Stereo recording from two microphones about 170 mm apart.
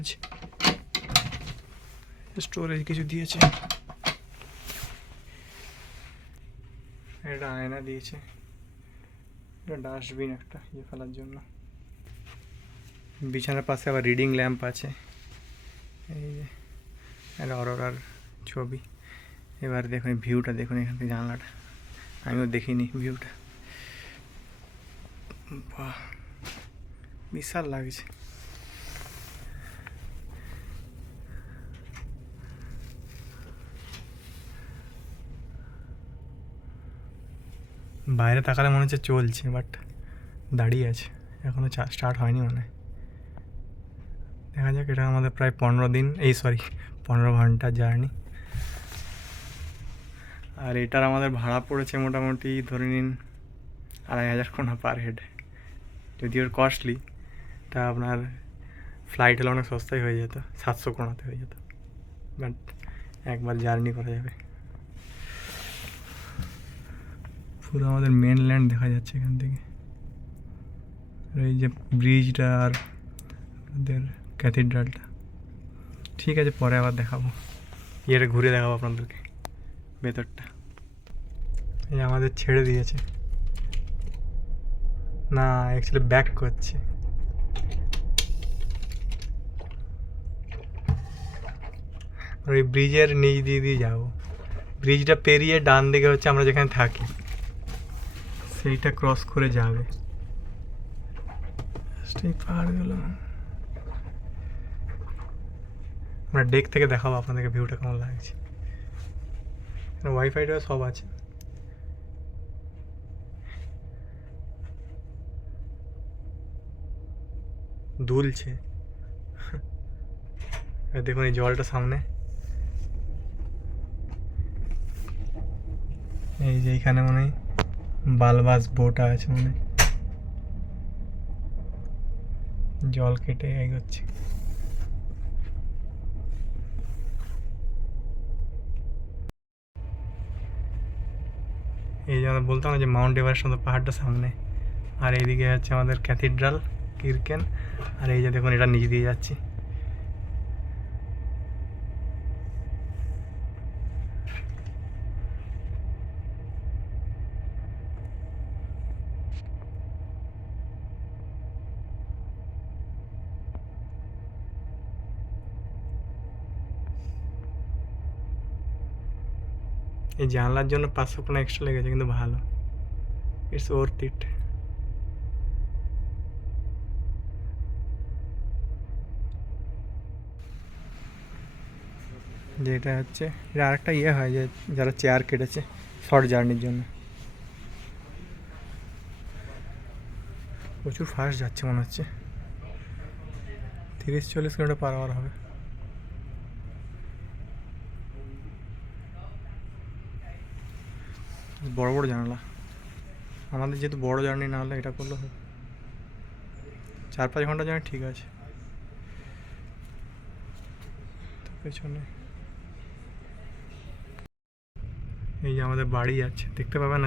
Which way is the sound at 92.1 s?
10° right (ahead or behind).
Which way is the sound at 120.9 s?
10° right (ahead or behind).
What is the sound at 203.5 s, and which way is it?
Speech, centre (ahead or behind).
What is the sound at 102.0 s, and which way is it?
Speech, 15° right (ahead or behind).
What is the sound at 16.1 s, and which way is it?
Speech, 5° right (ahead or behind).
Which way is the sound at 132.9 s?
5° right (ahead or behind).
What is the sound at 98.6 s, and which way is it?
A man's voice, 10° right (ahead or behind).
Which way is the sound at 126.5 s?
Centre (ahead or behind).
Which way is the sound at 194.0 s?
15° right (ahead or behind).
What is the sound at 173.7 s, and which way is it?
Speech, 5° left (ahead or behind).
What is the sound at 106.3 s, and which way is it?
A man's voice, 15° right (ahead or behind).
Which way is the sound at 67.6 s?
5° right (ahead or behind).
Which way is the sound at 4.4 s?
45° right (ahead or behind).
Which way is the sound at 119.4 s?
15° right (ahead or behind).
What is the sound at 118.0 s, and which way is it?
Speech, 15° right (ahead or behind).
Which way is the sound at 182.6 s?
15° right (ahead or behind).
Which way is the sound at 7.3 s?
15° right (ahead or behind).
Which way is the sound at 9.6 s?
15° right (ahead or behind).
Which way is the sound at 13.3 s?
15° right (ahead or behind).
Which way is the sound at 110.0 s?
20° right (ahead or behind).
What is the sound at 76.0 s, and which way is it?
A man's voice, 10° right (ahead or behind).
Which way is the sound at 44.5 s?
5° right (ahead or behind).